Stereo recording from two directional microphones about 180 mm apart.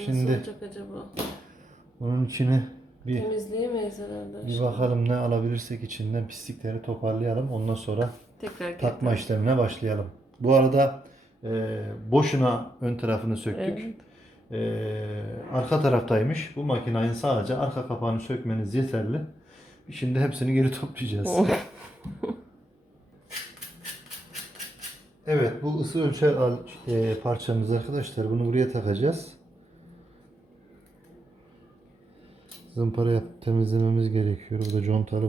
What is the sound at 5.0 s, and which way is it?
Speech, 45° right (ahead or behind).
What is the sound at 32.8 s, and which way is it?
Speech, 30° right (ahead or behind).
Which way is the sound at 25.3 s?
15° right (ahead or behind).